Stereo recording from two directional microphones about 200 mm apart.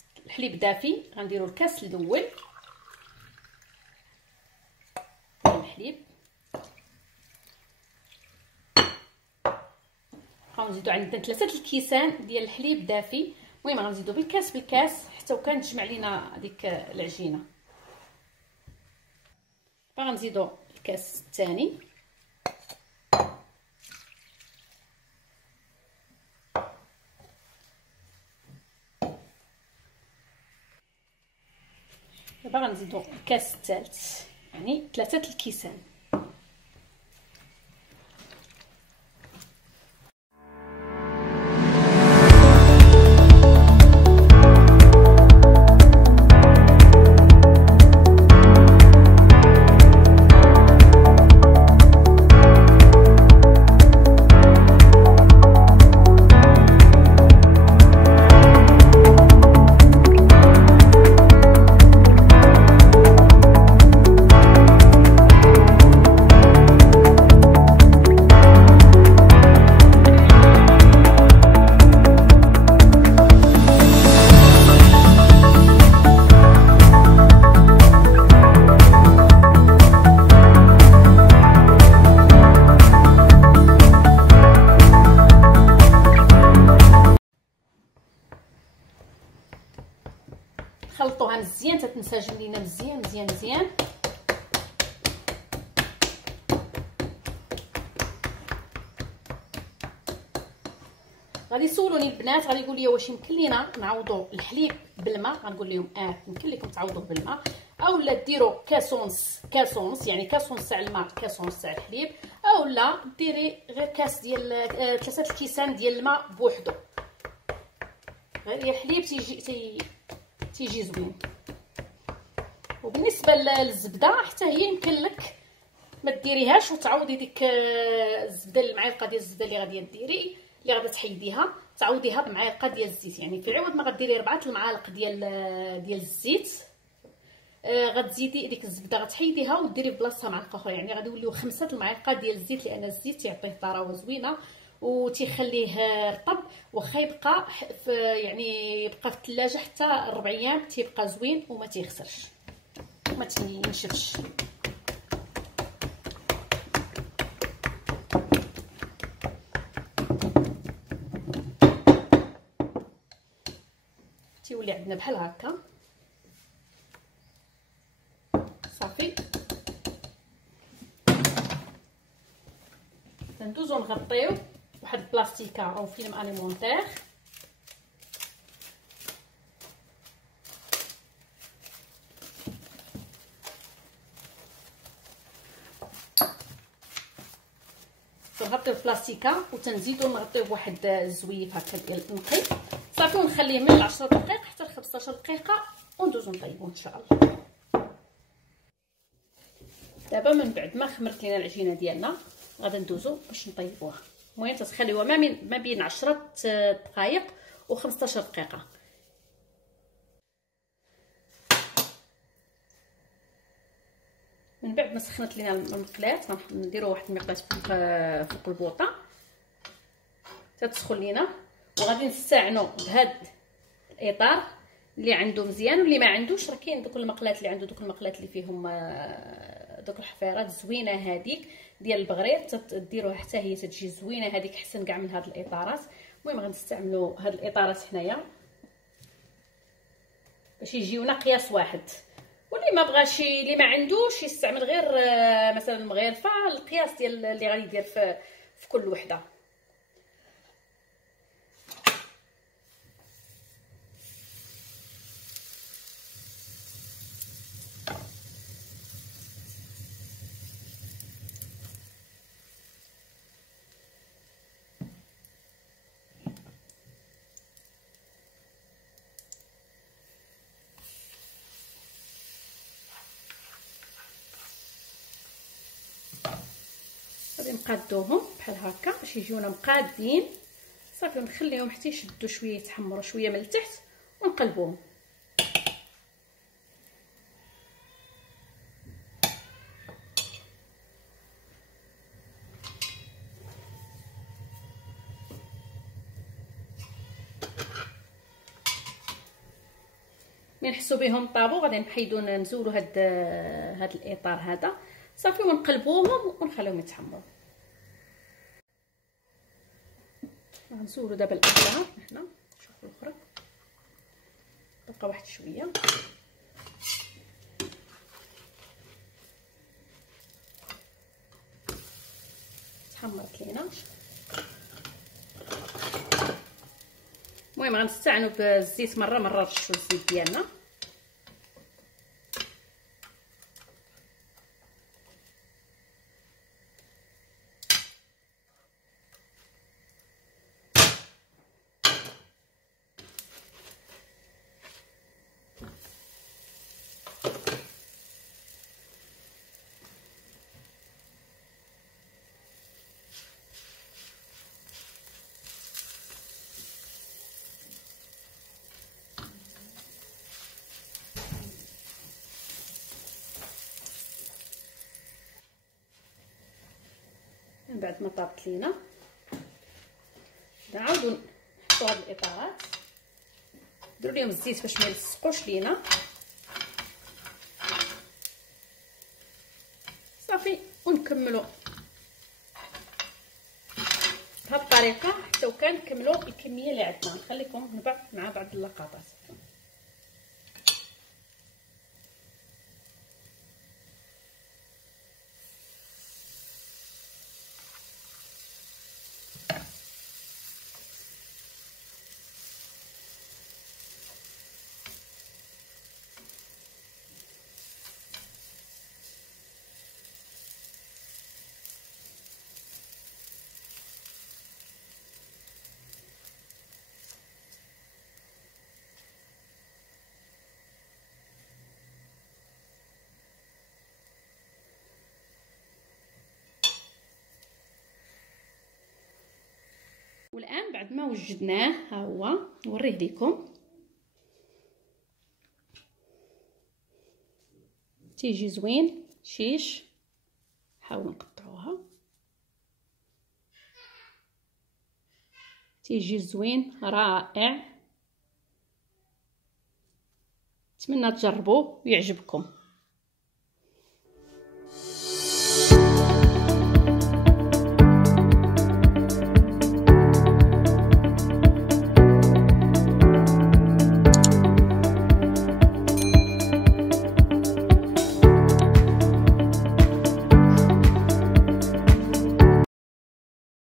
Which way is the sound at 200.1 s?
35° left (ahead or behind).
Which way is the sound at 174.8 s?
20° right (ahead or behind).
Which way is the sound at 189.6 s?
20° right (ahead or behind).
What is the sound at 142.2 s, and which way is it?
A woman's voice, 25° right (ahead or behind).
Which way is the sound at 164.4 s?
20° right (ahead or behind).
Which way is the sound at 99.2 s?
Centre (ahead or behind).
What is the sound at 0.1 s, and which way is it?
A woman's voice, 25° right (ahead or behind).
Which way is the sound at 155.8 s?
10° right (ahead or behind).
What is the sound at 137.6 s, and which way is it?
A woman's voice, 25° right (ahead or behind).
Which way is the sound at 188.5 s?
25° right (ahead or behind).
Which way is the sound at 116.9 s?
5° right (ahead or behind).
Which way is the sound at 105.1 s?
20° right (ahead or behind).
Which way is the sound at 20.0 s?
30° right (ahead or behind).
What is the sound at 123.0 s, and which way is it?
A woman's voice, 20° right (ahead or behind).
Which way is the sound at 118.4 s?
20° right (ahead or behind).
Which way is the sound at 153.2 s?
20° right (ahead or behind).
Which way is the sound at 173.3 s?
20° right (ahead or behind).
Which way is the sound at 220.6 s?
40° left (ahead or behind).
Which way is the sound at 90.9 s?
20° right (ahead or behind).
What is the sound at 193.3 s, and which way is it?
Speech, 25° right (ahead or behind).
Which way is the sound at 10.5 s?
25° right (ahead or behind).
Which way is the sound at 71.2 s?
Centre (ahead or behind).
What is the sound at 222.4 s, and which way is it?
A woman's voice, 40° left (ahead or behind).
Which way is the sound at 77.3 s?
Centre (ahead or behind).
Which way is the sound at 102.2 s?
20° right (ahead or behind).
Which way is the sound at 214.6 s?
40° left (ahead or behind).